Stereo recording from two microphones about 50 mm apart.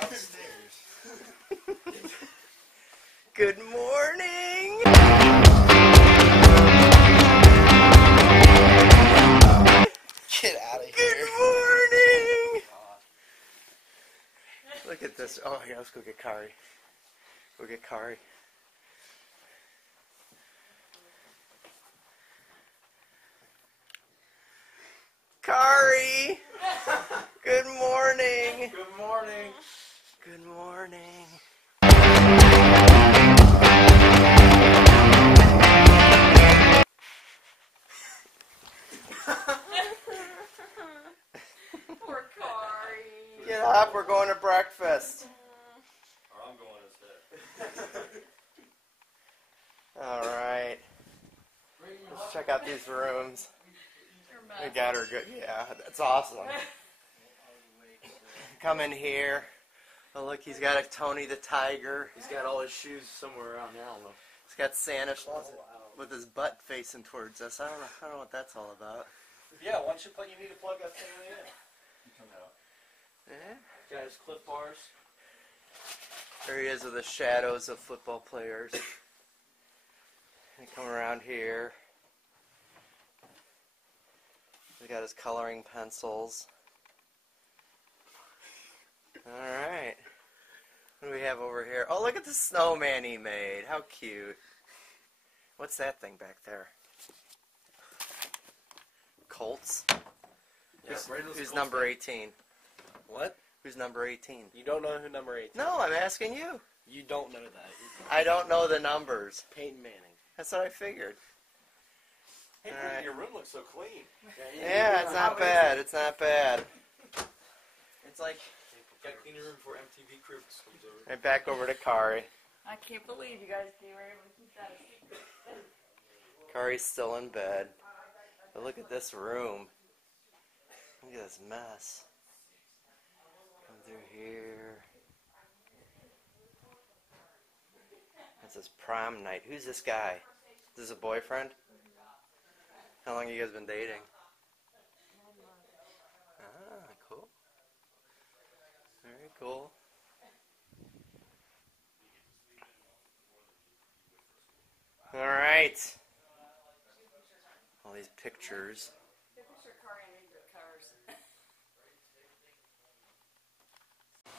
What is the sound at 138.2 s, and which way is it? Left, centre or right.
Speech, centre.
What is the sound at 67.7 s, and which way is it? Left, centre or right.
Speech, right.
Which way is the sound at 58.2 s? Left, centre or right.
Centre.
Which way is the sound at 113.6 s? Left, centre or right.
Right.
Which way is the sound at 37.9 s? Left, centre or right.
Centre.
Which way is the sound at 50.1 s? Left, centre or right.
Centre.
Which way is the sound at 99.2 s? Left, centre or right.
Centre.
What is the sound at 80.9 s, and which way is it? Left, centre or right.
Speech, centre.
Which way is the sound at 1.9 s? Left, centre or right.
Left.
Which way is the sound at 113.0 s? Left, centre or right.
Centre.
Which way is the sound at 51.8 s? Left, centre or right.
Right.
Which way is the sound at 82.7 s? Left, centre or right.
Centre.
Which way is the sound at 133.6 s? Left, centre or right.
Centre.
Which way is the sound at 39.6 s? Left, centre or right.
Centre.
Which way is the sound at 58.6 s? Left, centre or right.
Centre.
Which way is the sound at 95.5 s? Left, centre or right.
Centre.